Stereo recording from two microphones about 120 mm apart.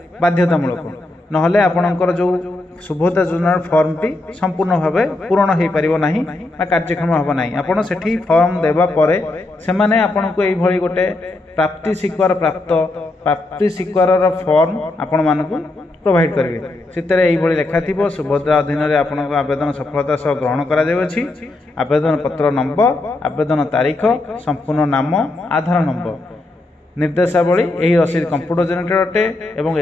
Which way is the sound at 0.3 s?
10° left (ahead or behind).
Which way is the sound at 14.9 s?
10° left (ahead or behind).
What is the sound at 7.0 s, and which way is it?
A man's voice, 10° left (ahead or behind).